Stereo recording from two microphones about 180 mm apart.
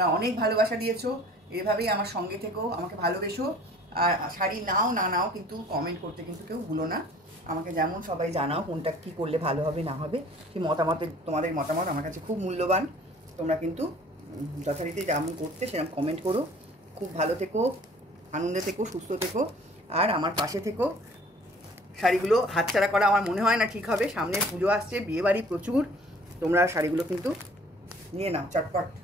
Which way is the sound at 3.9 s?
55° right (ahead or behind).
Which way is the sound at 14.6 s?
40° right (ahead or behind).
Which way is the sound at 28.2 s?
40° right (ahead or behind).